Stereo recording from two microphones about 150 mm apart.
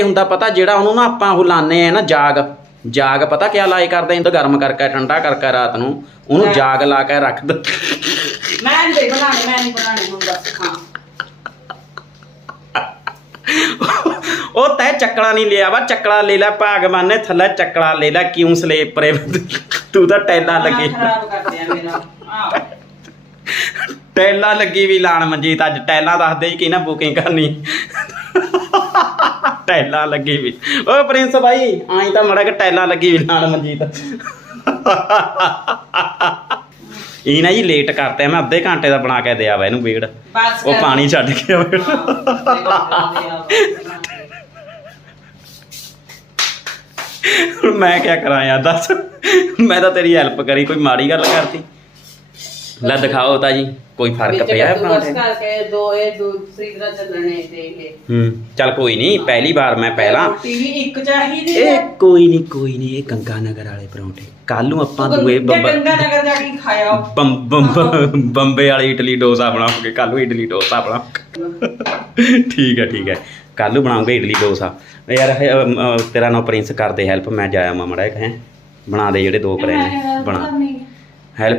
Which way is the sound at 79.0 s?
Centre (ahead or behind).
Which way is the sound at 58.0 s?
Centre (ahead or behind).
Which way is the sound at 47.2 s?
Centre (ahead or behind).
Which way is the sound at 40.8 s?
Centre (ahead or behind).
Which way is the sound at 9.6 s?
15° left (ahead or behind).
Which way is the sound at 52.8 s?
5° right (ahead or behind).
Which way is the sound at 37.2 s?
Centre (ahead or behind).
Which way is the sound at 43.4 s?
Centre (ahead or behind).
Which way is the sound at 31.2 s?
15° left (ahead or behind).